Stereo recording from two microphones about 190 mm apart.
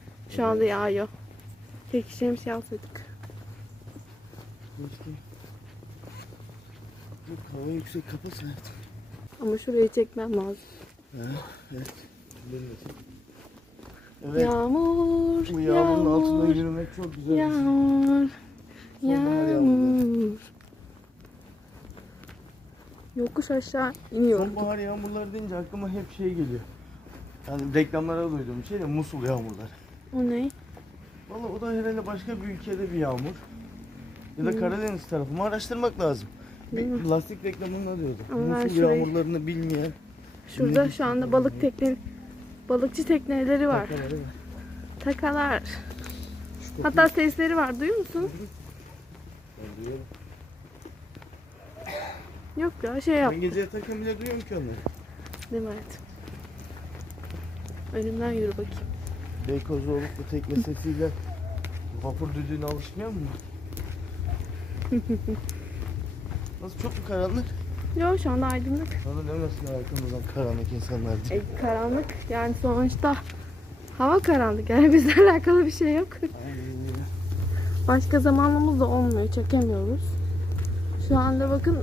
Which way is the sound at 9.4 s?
15° left (ahead or behind).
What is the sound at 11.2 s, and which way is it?
Speech, 60° left (ahead or behind).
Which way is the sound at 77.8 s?
20° left (ahead or behind).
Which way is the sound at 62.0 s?
10° left (ahead or behind).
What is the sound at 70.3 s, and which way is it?
Speech, centre (ahead or behind).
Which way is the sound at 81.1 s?
20° left (ahead or behind).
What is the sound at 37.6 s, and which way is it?
Speech, 55° left (ahead or behind).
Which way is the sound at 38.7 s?
55° left (ahead or behind).